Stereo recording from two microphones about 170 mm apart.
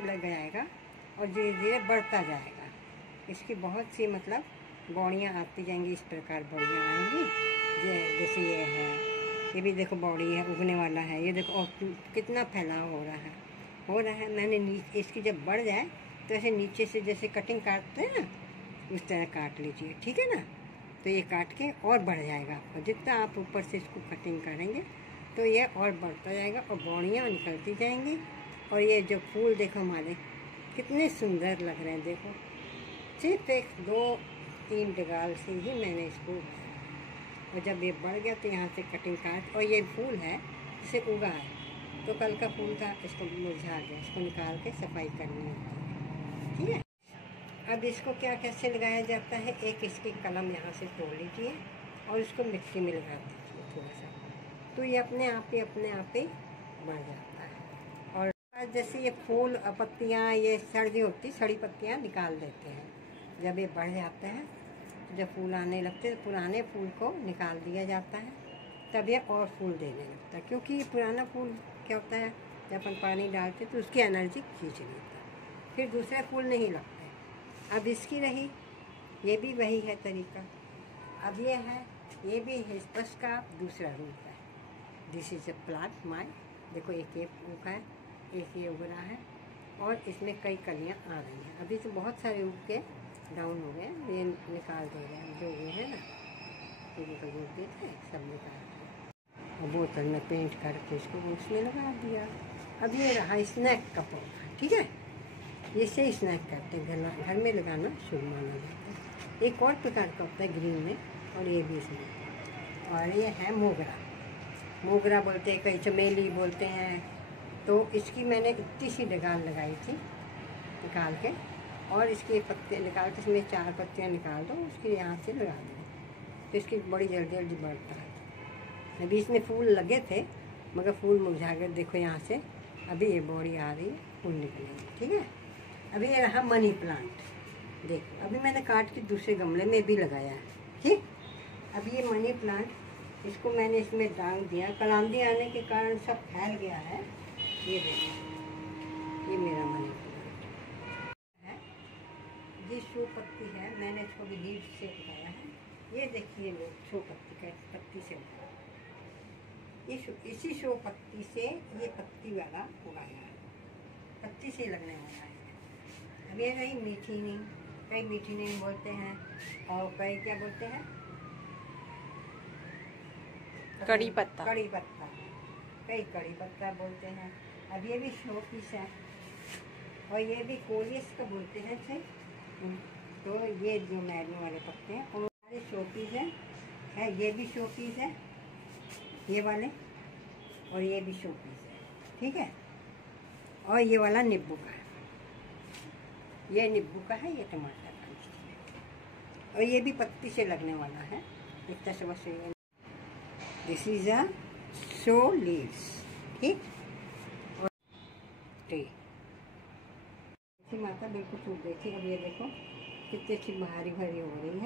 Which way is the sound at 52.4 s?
65° left (ahead or behind).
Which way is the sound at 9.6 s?
70° left (ahead or behind).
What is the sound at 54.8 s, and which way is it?
Speech, 90° left.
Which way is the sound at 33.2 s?
75° left (ahead or behind).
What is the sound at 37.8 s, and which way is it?
Speech, 90° left.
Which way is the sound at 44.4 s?
80° left.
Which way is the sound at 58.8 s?
90° left.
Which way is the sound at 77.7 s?
90° left.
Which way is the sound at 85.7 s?
80° left.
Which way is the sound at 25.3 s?
90° left.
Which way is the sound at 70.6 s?
90° left.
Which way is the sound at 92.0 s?
90° left.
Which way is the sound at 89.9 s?
90° left.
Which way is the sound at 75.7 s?
90° left.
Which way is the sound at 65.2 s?
80° left.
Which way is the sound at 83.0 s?
90° left.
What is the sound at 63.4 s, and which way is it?
A woman's voice, 80° left.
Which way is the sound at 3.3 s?
85° left.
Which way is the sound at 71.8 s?
90° left.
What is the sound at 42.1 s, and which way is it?
Speech, 70° left (ahead or behind).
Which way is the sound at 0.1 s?
75° left (ahead or behind).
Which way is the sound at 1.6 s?
90° left.